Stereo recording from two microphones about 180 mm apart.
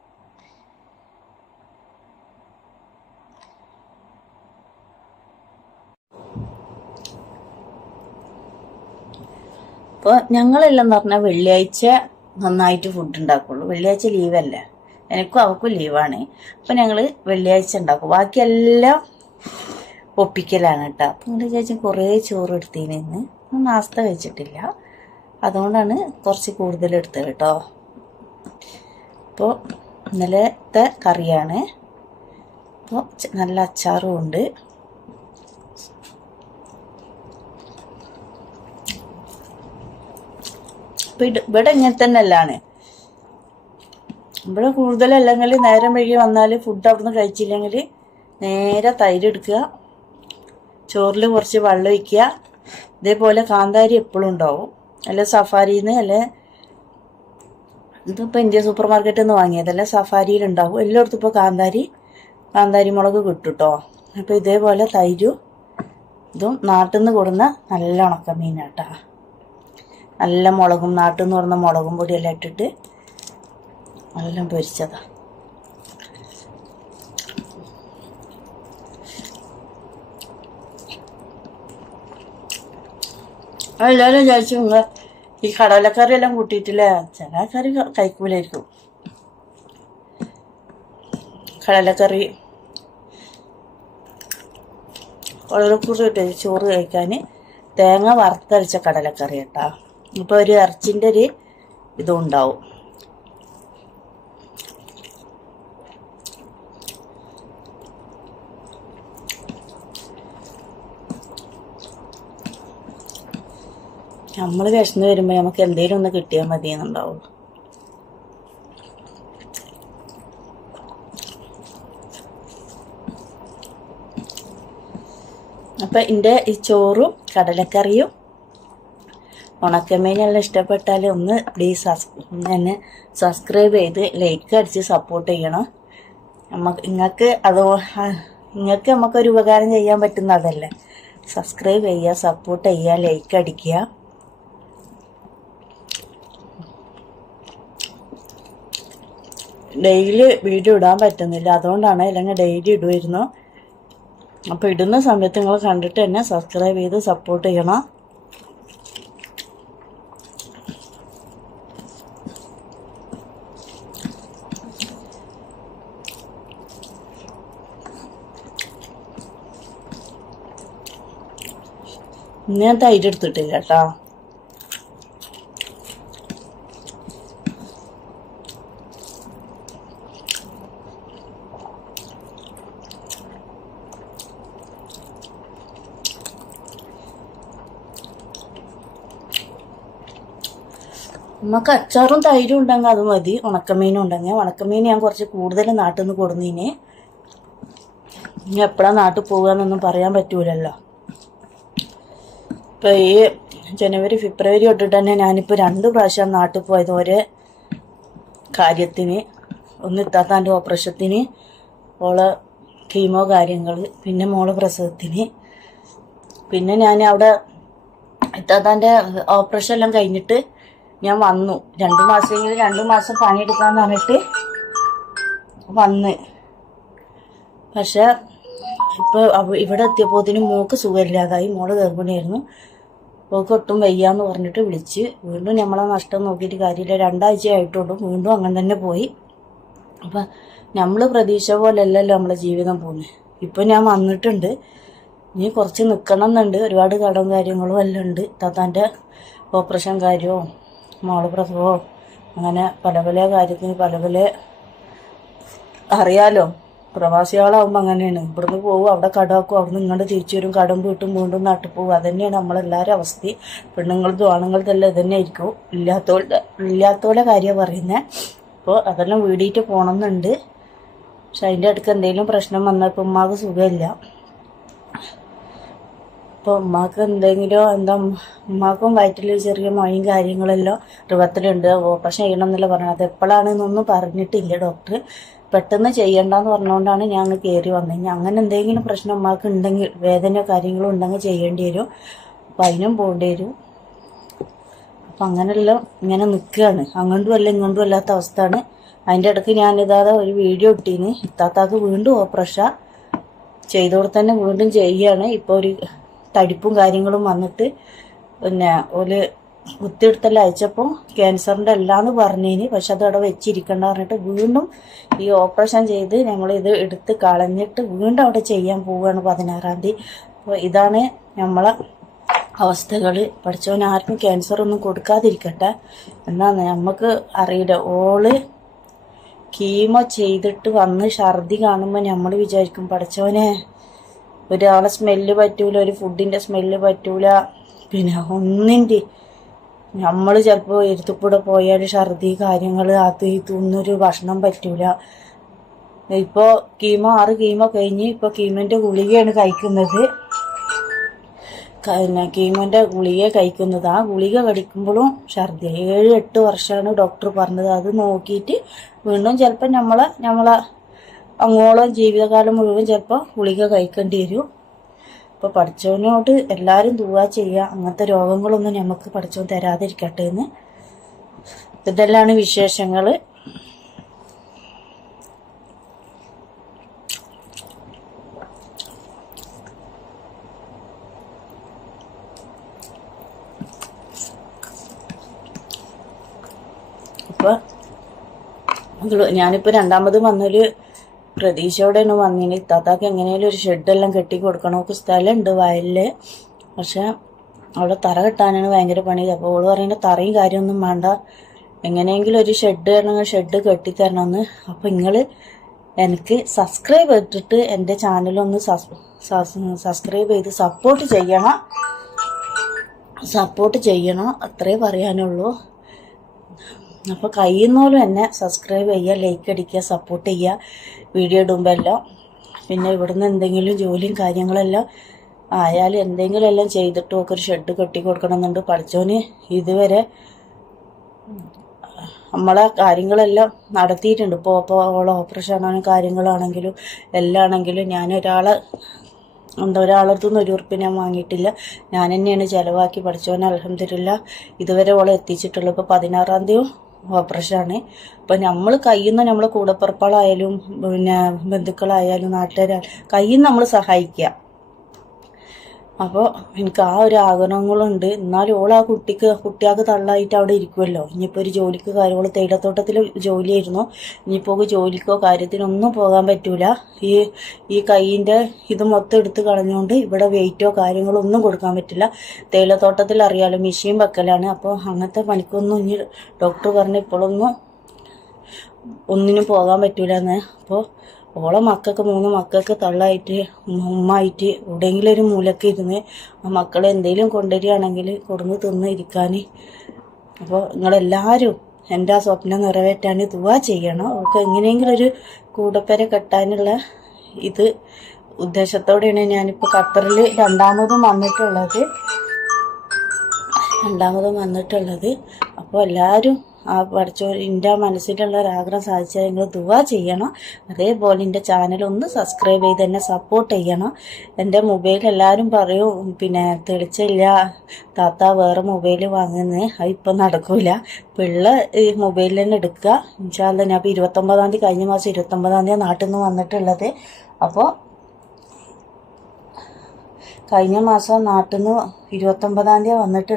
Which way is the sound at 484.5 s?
35° left (ahead or behind).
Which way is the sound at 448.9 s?
Centre (ahead or behind).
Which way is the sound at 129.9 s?
5° right (ahead or behind).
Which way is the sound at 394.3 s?
5° right (ahead or behind).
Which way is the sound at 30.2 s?
5° right (ahead or behind).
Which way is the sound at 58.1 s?
Centre (ahead or behind).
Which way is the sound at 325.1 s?
Centre (ahead or behind).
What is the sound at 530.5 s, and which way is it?
Speech, centre (ahead or behind).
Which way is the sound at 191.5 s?
Centre (ahead or behind).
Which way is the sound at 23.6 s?
15° right (ahead or behind).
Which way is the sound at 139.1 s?
10° right (ahead or behind).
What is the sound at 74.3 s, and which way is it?
Speech, 5° right (ahead or behind).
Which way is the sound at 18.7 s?
15° right (ahead or behind).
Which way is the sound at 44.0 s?
5° right (ahead or behind).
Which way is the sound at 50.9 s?
5° right (ahead or behind).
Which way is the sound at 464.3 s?
5° right (ahead or behind).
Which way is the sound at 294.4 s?
40° left (ahead or behind).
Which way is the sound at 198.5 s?
5° right (ahead or behind).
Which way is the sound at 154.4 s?
10° right (ahead or behind).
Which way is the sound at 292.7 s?
Centre (ahead or behind).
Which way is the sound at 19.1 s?
15° left (ahead or behind).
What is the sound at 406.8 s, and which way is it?
A woman's voice, 10° right (ahead or behind).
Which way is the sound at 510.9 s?
Centre (ahead or behind).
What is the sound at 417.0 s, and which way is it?
Speech, 10° right (ahead or behind).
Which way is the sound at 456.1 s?
5° right (ahead or behind).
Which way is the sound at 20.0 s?
10° right (ahead or behind).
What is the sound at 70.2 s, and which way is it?
A woman's voice, 10° right (ahead or behind).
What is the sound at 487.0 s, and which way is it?
Speech, centre (ahead or behind).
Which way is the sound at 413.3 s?
5° right (ahead or behind).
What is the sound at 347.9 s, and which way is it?
A woman's voice, 5° right (ahead or behind).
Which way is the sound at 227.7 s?
5° right (ahead or behind).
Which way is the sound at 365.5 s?
5° right (ahead or behind).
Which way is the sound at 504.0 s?
10° right (ahead or behind).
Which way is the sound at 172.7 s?
5° right (ahead or behind).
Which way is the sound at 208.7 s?
10° right (ahead or behind).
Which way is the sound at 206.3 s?
15° right (ahead or behind).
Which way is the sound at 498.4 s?
5° right (ahead or behind).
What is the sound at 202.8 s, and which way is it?
Speech, 10° right (ahead or behind).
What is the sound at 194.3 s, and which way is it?
Speech, 10° right (ahead or behind).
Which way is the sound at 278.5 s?
10° right (ahead or behind).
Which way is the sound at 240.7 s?
5° right (ahead or behind).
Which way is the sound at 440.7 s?
Centre (ahead or behind).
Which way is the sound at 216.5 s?
10° right (ahead or behind).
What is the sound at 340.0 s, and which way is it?
Speech, 5° right (ahead or behind).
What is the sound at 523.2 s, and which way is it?
A woman's voice, 20° right (ahead or behind).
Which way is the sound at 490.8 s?
10° right (ahead or behind).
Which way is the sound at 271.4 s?
5° right (ahead or behind).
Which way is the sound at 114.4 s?
10° right (ahead or behind).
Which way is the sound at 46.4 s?
10° right (ahead or behind).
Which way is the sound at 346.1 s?
5° right (ahead or behind).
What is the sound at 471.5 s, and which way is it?
Speech, 15° right (ahead or behind).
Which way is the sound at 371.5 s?
Centre (ahead or behind).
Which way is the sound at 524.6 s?
15° right (ahead or behind).